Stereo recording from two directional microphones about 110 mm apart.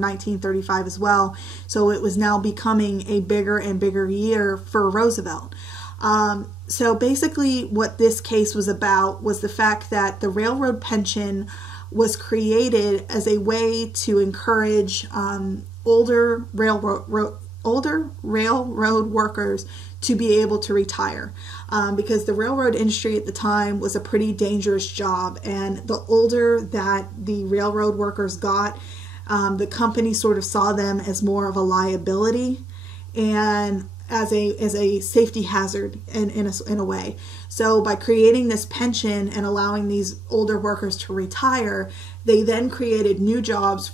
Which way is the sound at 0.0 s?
30° left (ahead or behind).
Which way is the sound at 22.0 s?
25° left (ahead or behind).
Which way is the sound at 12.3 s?
25° left (ahead or behind).